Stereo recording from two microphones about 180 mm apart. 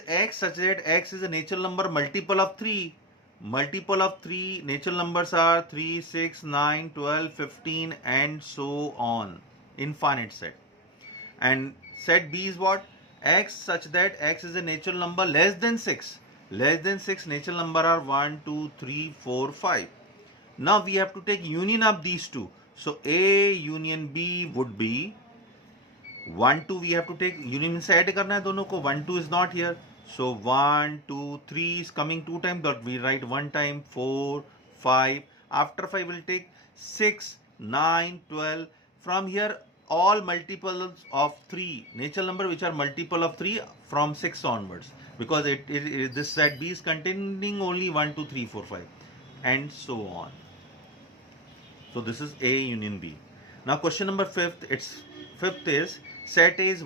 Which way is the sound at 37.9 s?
25° left (ahead or behind).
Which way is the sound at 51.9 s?
25° left (ahead or behind).